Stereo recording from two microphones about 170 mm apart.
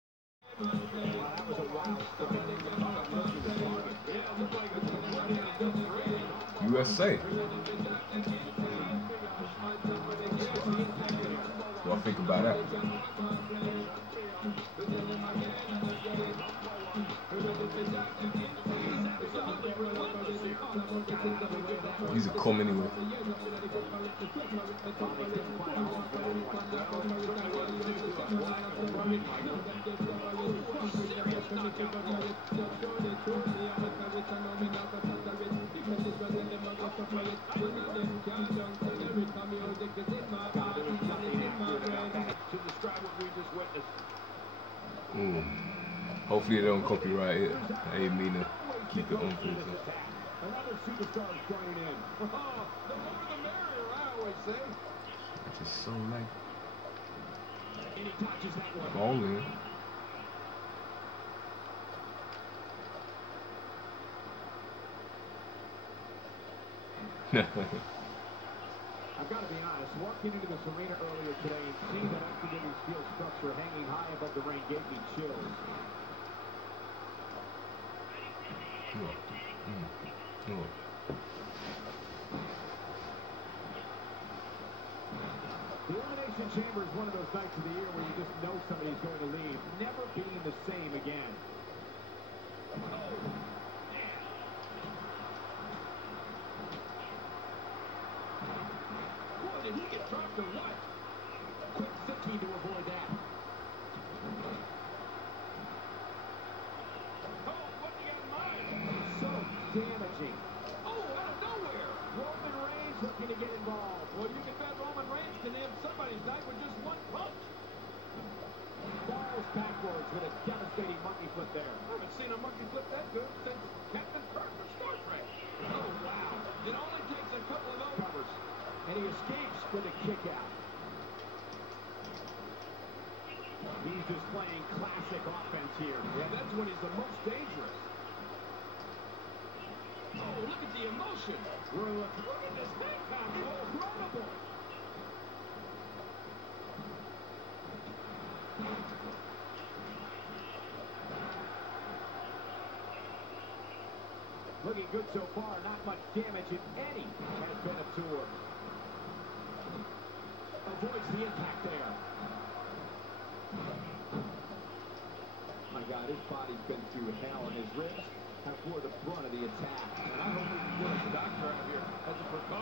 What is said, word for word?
U S A. What do I think about that? He's a cum anyway. Mm. Hopefully they don't copyright it. I ain't mean to keep it on for this. Another superstar flying in. Oh, the more the merrier, I always say. It's just so like. And he touches that one. Balling. I've got to be honest, walking into this arena earlier today and seeing that activating steel structure hanging high above the ring gave me chills. Mm. Mm. Mm. The Elimination Chamber is one of those nights of the year where you just know somebody's going to leave, never being the same again. Did he get dropped or what? Quick thinking to avoid that. Oh, what do you got in mind? So damaging. Oh, out of nowhere. Roman Reigns looking to get involved. Well, you can bet Roman Reigns can name somebody's night with just one punch. Falls backwards with a devastating monkey flip there. I haven't seen a monkey flip that good since Captain Kirk of Star Trek. Oh, wow. It only takes a couple of those covers. And he escapes with a kick out. He's just playing classic offense here. Yeah, that's when he's the most dangerous. Oh, look at the emotion. Look, look at this thing count. Incredible. Looking good so far. Not much damage, if any, has been absorbed. Avoids the impact there. My God, his body's been through hell, and his ribs have bore the brunt of the attack. And I hope we can get a doctor out here as a precaution.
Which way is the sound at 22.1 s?
15° left (ahead or behind).